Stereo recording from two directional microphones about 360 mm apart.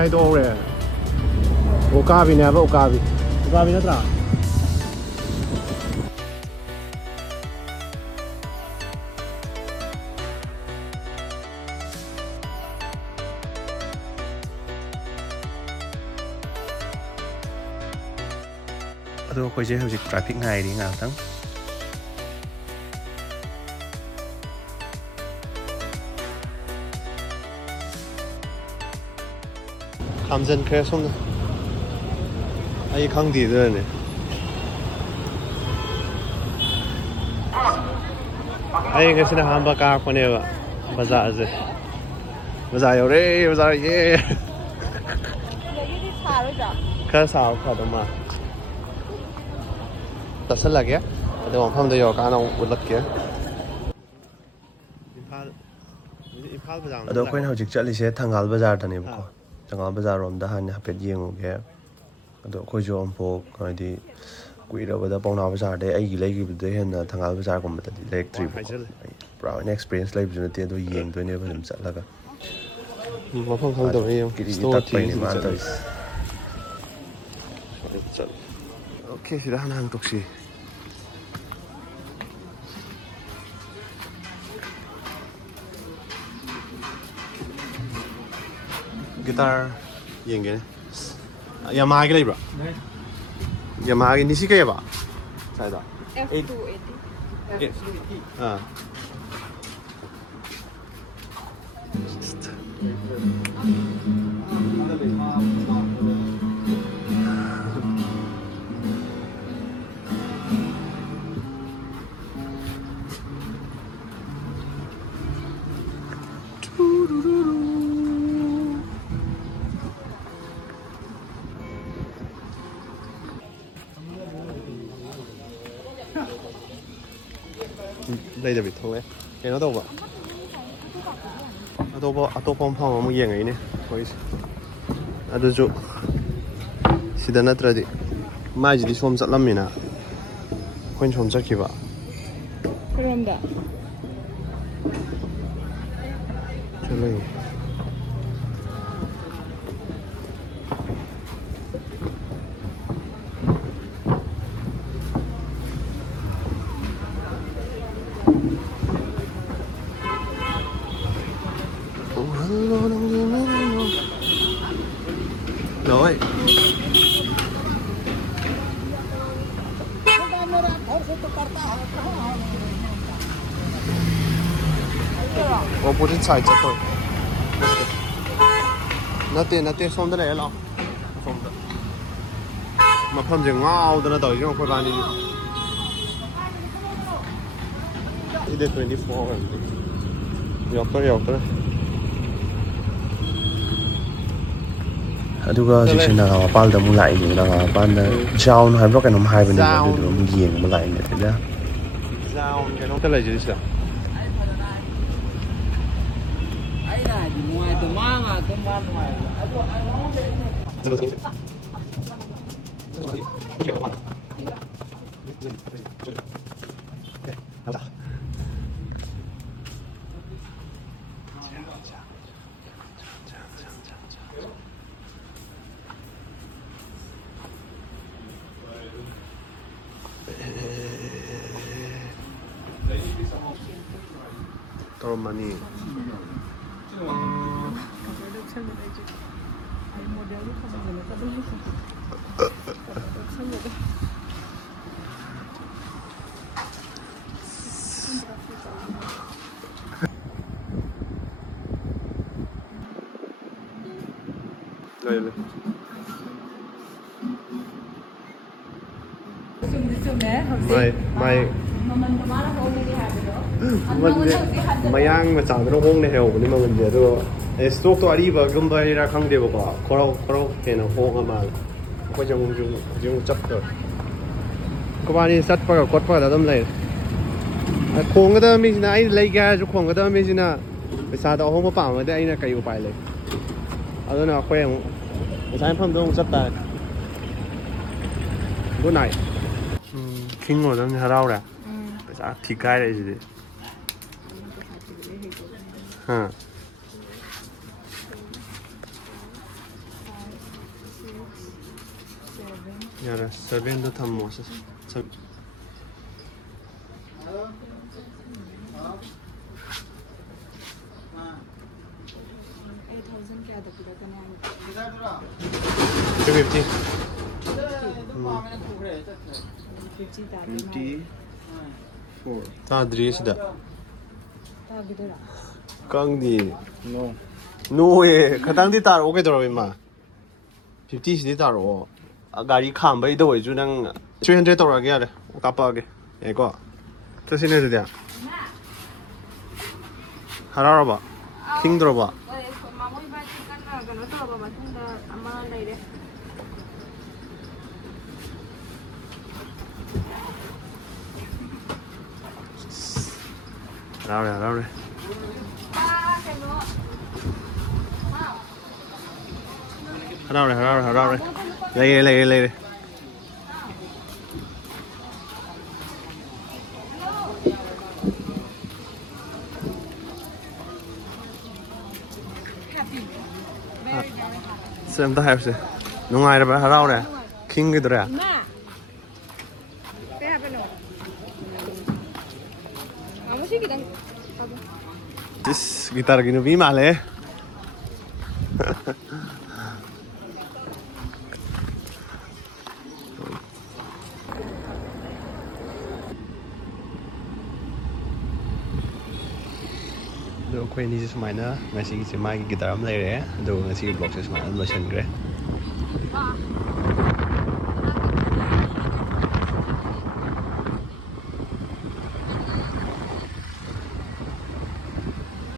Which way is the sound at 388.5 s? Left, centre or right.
Centre.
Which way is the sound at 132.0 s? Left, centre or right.
Centre.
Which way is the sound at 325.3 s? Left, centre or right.
Centre.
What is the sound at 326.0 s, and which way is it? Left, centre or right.
Speech, centre.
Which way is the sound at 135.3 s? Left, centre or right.
Centre.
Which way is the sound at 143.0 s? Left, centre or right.
Centre.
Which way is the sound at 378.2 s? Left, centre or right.
Centre.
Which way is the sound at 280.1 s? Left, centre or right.
Left.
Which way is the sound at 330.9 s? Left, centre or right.
Centre.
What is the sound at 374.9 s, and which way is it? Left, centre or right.
A man's voice, centre.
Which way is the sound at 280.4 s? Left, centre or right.
Centre.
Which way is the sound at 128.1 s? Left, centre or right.
Centre.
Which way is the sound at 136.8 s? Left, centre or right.
Centre.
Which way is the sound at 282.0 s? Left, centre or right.
Left.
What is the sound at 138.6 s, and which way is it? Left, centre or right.
A man's voice, centre.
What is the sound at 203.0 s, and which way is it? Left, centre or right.
Speech, centre.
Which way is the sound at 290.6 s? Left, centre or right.
Centre.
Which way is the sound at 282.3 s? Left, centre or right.
Centre.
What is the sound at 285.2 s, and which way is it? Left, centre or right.
Vehicle, centre.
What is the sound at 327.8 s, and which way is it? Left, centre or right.
Speech, centre.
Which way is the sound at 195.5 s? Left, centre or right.
Centre.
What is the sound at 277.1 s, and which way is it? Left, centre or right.
Speech, centre.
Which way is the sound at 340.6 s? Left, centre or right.
Centre.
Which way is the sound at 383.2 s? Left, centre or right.
Right.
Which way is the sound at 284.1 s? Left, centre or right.
Left.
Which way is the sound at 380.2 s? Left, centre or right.
Right.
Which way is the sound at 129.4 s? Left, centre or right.
Centre.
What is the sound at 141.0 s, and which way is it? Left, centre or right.
Speech, centre.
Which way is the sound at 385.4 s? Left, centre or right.
Centre.